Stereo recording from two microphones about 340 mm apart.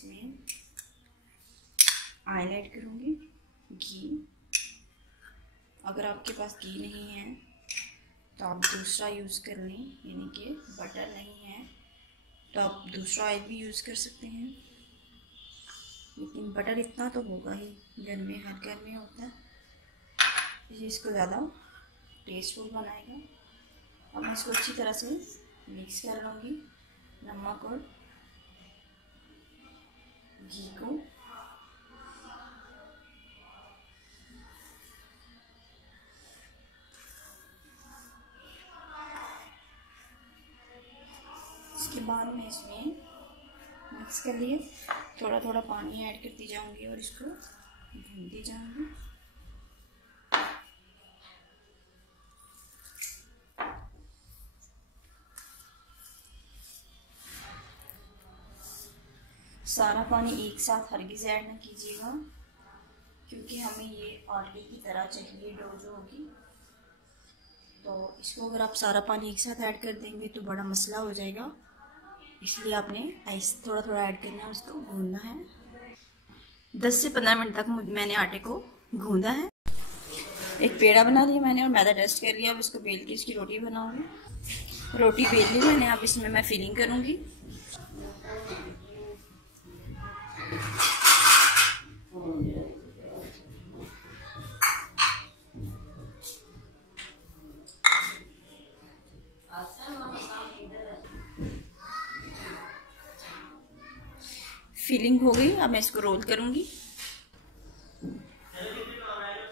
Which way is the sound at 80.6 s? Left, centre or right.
Centre.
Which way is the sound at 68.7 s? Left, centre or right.
Right.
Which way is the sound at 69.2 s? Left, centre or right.
Centre.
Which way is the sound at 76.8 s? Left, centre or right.
Centre.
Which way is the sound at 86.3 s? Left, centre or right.
Centre.